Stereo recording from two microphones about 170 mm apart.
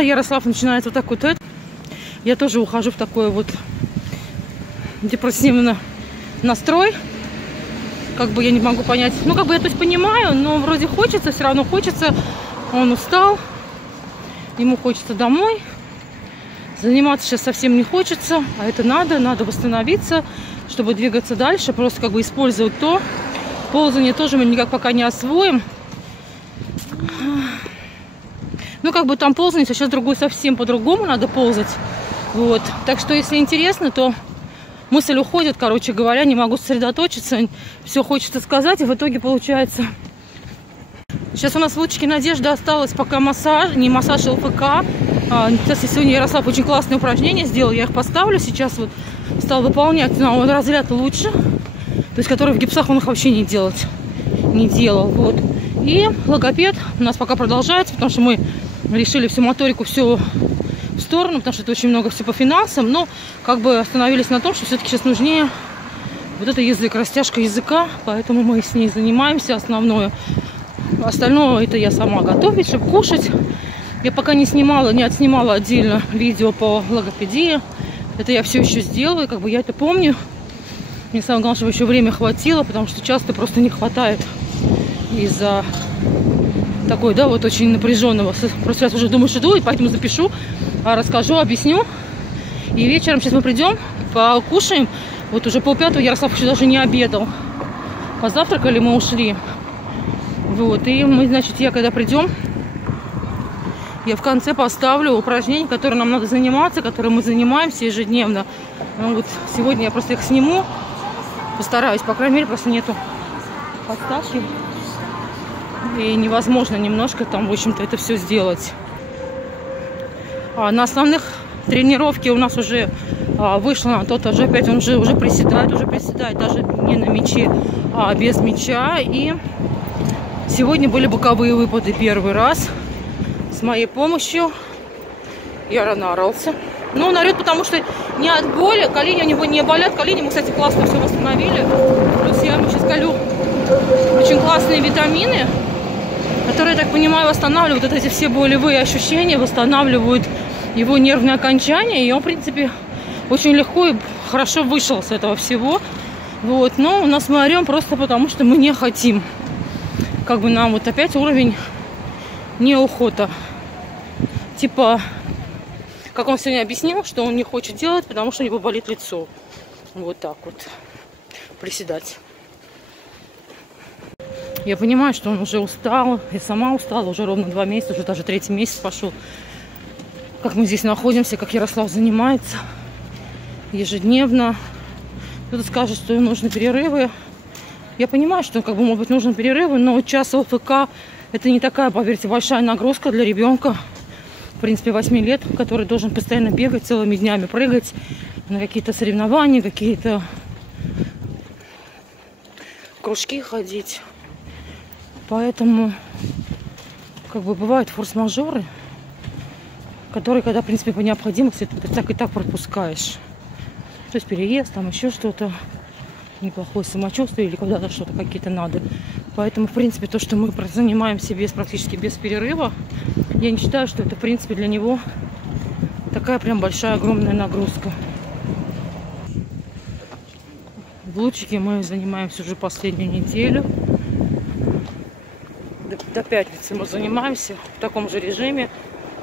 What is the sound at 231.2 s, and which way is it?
Speech, 5° right (ahead or behind).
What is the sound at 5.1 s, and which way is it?
Speech, centre (ahead or behind).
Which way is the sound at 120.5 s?
5° right (ahead or behind).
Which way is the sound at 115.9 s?
5° right (ahead or behind).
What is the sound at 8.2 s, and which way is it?
Speech, centre (ahead or behind).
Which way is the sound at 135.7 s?
Centre (ahead or behind).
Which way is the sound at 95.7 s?
5° right (ahead or behind).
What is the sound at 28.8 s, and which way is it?
Speech, 5° left (ahead or behind).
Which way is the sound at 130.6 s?
5° right (ahead or behind).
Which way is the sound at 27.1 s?
Centre (ahead or behind).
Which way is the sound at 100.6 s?
5° right (ahead or behind).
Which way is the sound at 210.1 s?
5° right (ahead or behind).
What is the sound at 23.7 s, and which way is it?
Speech, 5° right (ahead or behind).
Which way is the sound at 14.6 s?
5° right (ahead or behind).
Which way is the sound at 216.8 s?
5° right (ahead or behind).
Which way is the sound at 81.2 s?
5° right (ahead or behind).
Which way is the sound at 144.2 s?
Centre (ahead or behind).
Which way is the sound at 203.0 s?
Centre (ahead or behind).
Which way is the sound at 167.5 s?
Centre (ahead or behind).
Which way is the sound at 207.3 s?
5° right (ahead or behind).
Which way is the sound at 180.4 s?
5° right (ahead or behind).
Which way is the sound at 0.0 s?
5° left (ahead or behind).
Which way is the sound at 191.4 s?
5° right (ahead or behind).